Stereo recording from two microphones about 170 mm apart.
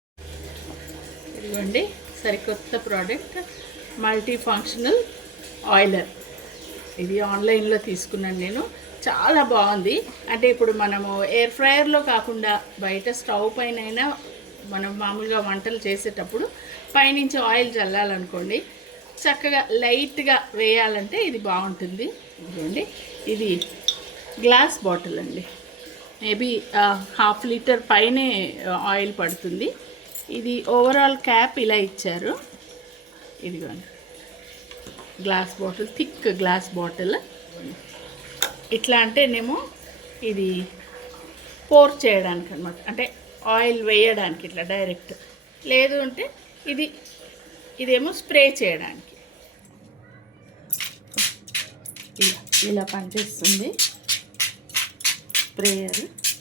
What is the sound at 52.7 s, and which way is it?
Speech, 30° left (ahead or behind).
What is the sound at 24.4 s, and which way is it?
Speech, 45° left (ahead or behind).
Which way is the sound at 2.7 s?
65° left (ahead or behind).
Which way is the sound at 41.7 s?
45° left (ahead or behind).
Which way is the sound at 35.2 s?
35° left (ahead or behind).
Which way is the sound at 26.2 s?
30° left (ahead or behind).